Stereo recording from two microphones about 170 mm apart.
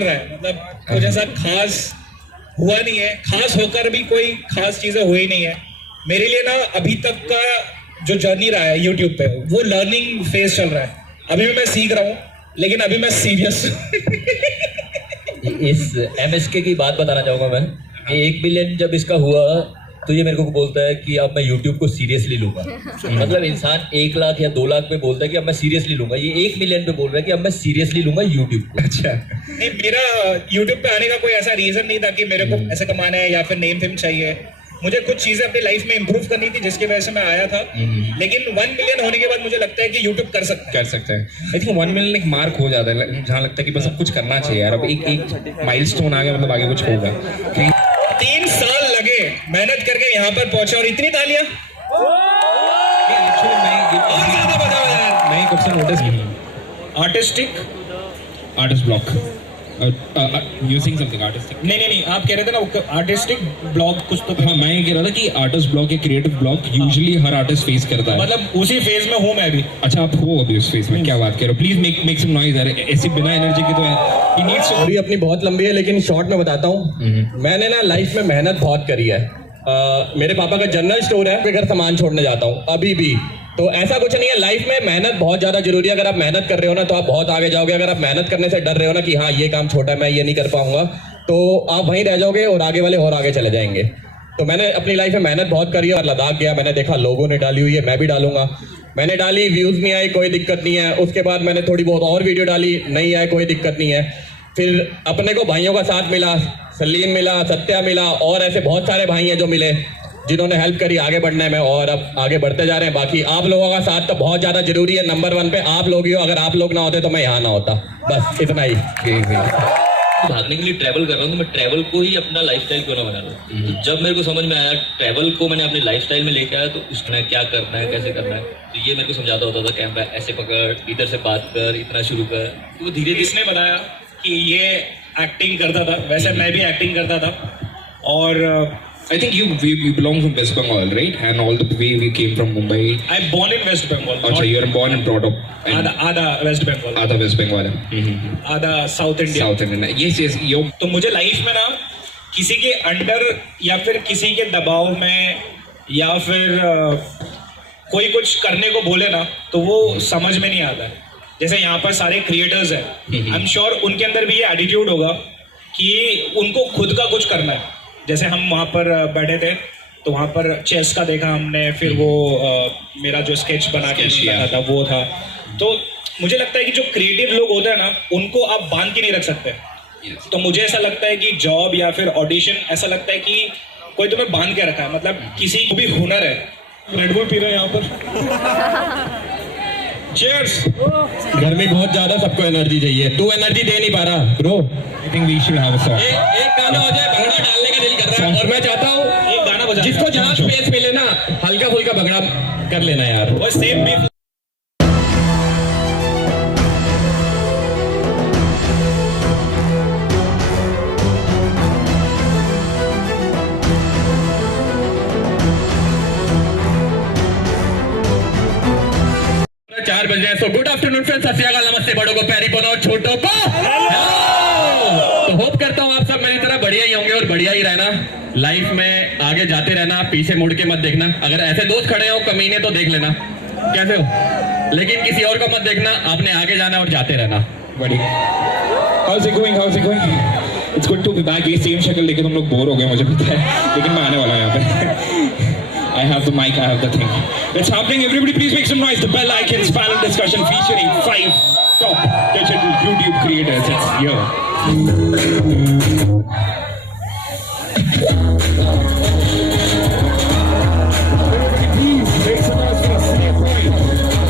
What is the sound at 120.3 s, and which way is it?
A man's voice, 35° left (ahead or behind).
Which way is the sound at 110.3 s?
40° right (ahead or behind).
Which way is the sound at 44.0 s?
45° right (ahead or behind).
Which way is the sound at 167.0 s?
40° left (ahead or behind).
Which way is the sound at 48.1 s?
40° right (ahead or behind).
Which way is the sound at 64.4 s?
45° left (ahead or behind).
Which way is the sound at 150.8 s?
40° left (ahead or behind).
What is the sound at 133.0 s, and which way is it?
A man's voice, 40° left (ahead or behind).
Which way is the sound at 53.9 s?
40° right (ahead or behind).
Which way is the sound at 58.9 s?
45° left (ahead or behind).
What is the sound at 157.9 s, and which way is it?
Speech, 40° left (ahead or behind).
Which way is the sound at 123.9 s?
35° left (ahead or behind).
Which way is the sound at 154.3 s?
40° left (ahead or behind).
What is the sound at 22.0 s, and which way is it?
Speech, 40° right (ahead or behind).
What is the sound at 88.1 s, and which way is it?
A man's voice, 40° right (ahead or behind).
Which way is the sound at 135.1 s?
40° left (ahead or behind).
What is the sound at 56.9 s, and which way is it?
A man's voice, 45° left (ahead or behind).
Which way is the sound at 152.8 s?
40° left (ahead or behind).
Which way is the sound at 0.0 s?
40° right (ahead or behind).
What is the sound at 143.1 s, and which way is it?
A man's voice, 40° left (ahead or behind).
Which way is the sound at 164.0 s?
40° left (ahead or behind).